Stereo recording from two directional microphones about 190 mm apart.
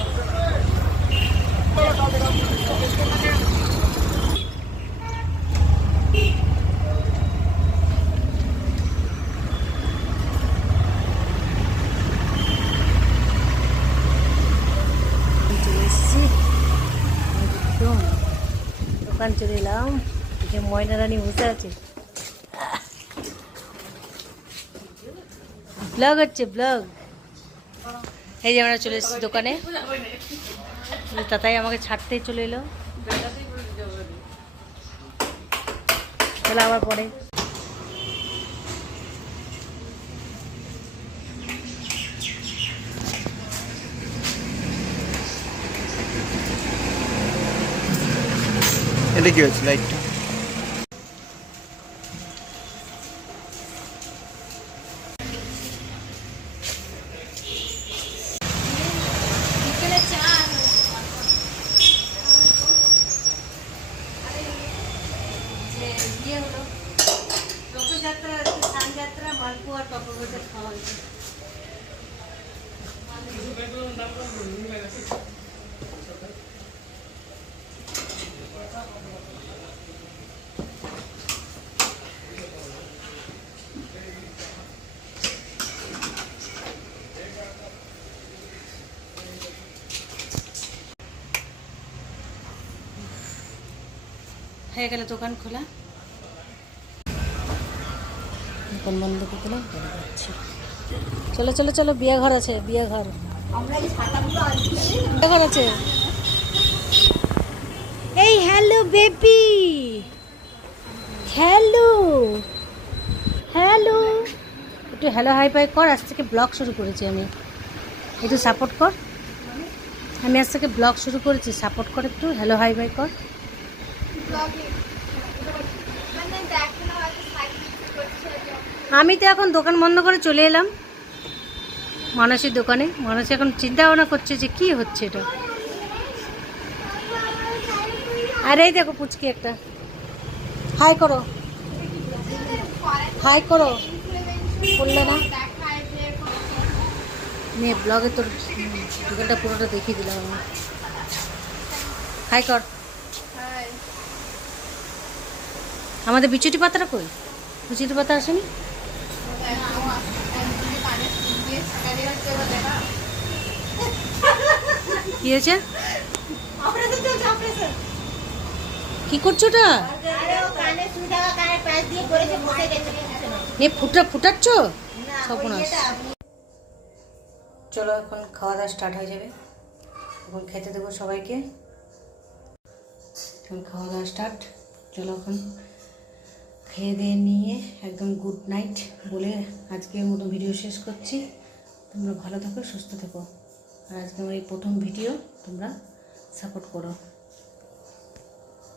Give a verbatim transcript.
দোকান চলে এলাম, যে ময়না রানী বসে আছে, ব্লগ হচ্ছে ব্লগ। এই যে আমরা চলে এসেছি দোকানে, তাতাই আমাকে ছাড়তেই চলে এলো, চলে আবার পরে। এটা কি হচ্ছে লাইটটা? রথযাত্রা স্নানযাত্রা মালপোয়া আর পাপড় ভাজা খাওয়া হয়েছে। হয়ে গেল দোকান খোলা, দোকান বন্ধ করে দিলাম, চলো চলো চলো, বিয়ে ঘর আছে, বিয়ে ঘর বিয়ে ঘর আছে। এই হ্যালো বেবি, হ্যালো হ্যালো, একটু হ্যালো হাই ফাই কর। আজ থেকে ব্লগ শুরু করেছি আমি, একটু সাপোর্ট কর। আমি আজ থেকে ব্লগ শুরু করেছি, সাপোর্ট কর একটু, হ্যালো হাই ফাই কর। আমি তো এখন দোকান বন্ধ করে চলে এলাম মানসীর দোকানে। মানসী এখন চিন্তা ভাবনা করছে যে কি হচ্ছে এটা। আর এই দেখো পুচকি একটা, হাই করো হাই করো, বললে না মেয়ে ব্লগে তোর দোকানটা পুরোটা দেখিয়ে দিলাম আমি। হাই কর। আমাদের বিচুটি পাতাটা কই? বিচুটি পাতা আসেনি? কি হয়েছে? কি করছো ওটা? ফুটা ফুটাচ্ছ সর্বনাশ। চলো এখন খাওয়া দাওয়া স্টার্ট হয়ে যাবে, এখন খেতে দেবো সবাইকে। এখন খাওয়া দাওয়া স্টার্ট, চলো এখন খেয়ে দিয়ে নিয়ে একদম গুড নাইট বলে আজকের মতো ভিডিও শেষ করছি। তোমরা ভালো থাকো, সুস্থ থেকো, আর আজকে আমার এই প্রথম ভিডিও তোমরা সাপোর্ট করো।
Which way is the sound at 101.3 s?
25° left (ahead or behind).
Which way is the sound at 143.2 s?
20° left (ahead or behind).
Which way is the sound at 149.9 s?
20° right (ahead or behind).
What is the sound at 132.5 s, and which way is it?
Speech, 5° left (ahead or behind).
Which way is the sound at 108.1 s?
40° left (ahead or behind).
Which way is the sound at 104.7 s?
30° left (ahead or behind).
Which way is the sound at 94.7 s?
5° right (ahead or behind).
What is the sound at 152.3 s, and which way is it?
Speech, 10° right (ahead or behind).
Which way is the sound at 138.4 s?
10° left (ahead or behind).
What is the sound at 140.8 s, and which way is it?
A woman's voice, 20° left (ahead or behind).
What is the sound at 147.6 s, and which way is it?
Speech, 15° right (ahead or behind).